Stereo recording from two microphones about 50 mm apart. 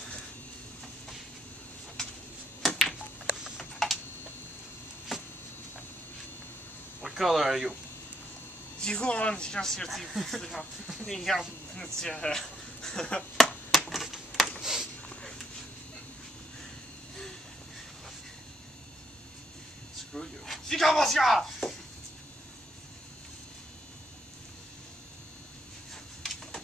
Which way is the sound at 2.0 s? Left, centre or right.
Centre.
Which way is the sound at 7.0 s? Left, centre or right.
Centre.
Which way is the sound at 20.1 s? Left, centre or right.
Centre.